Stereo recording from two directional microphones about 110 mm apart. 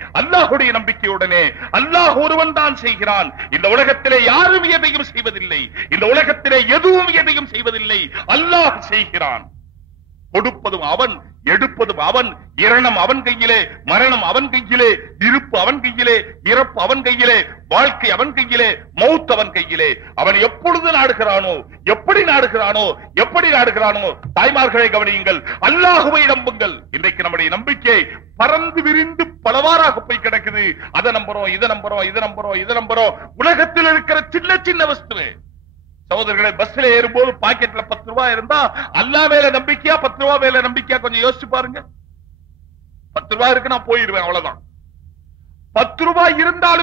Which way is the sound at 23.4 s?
30° right (ahead or behind).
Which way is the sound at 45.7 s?
25° right (ahead or behind).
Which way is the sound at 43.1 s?
35° right (ahead or behind).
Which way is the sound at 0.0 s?
30° right (ahead or behind).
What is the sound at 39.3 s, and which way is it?
A man's voice, 30° right (ahead or behind).